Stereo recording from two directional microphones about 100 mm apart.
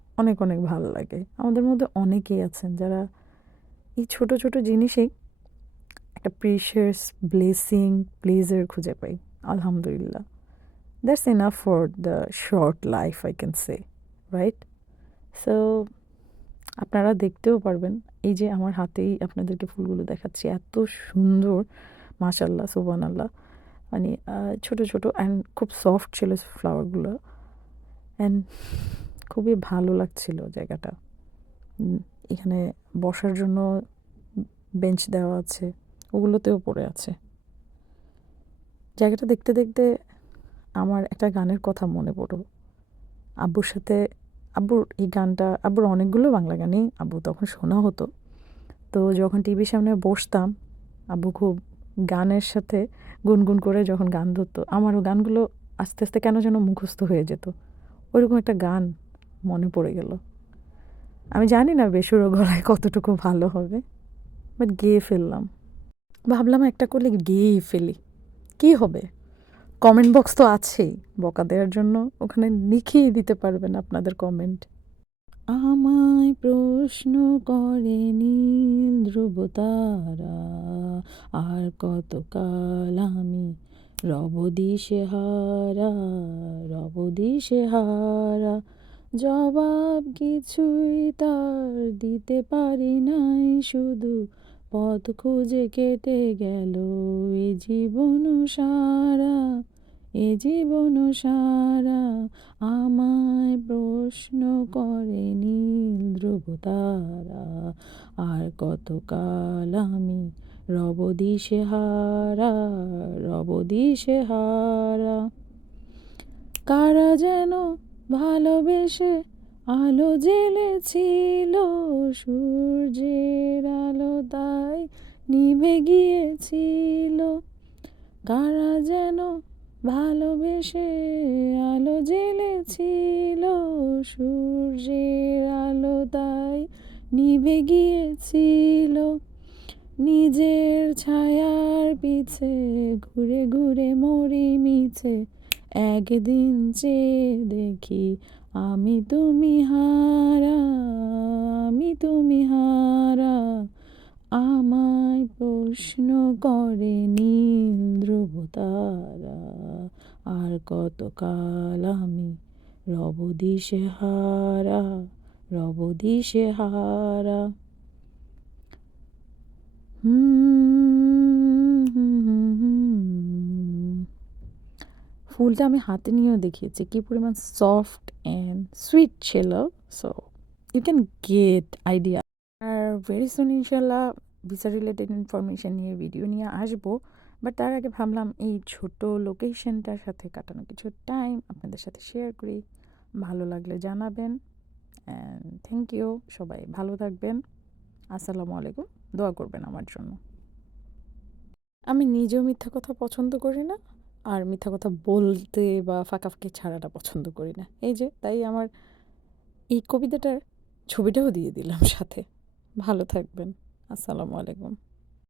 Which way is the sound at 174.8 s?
40° right (ahead or behind).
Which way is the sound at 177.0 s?
35° right (ahead or behind).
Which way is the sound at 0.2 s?
20° right (ahead or behind).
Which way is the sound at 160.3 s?
55° right (ahead or behind).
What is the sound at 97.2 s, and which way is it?
Music, 50° right (ahead or behind).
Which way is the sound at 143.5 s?
55° right (ahead or behind).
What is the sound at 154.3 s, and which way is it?
Mantra, 60° right (ahead or behind).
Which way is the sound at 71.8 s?
15° right (ahead or behind).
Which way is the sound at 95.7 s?
55° right (ahead or behind).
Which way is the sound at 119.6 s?
60° right (ahead or behind).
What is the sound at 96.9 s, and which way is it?
Mantra, 35° right (ahead or behind).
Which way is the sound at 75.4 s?
65° right (ahead or behind).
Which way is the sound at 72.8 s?
40° right (ahead or behind).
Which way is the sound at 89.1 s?
50° right (ahead or behind).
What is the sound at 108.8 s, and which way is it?
Mantra, 60° right (ahead or behind).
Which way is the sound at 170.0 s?
40° right (ahead or behind).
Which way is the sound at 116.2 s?
50° right (ahead or behind).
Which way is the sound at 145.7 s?
55° right (ahead or behind).